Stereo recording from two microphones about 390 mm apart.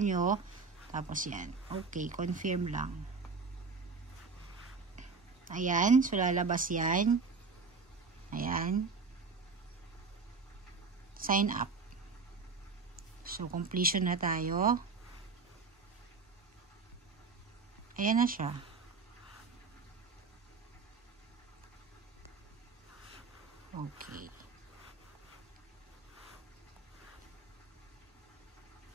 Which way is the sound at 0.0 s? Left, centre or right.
Centre.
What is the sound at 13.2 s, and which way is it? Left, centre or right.
Speech, right.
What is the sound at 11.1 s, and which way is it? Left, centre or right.
Speech, right.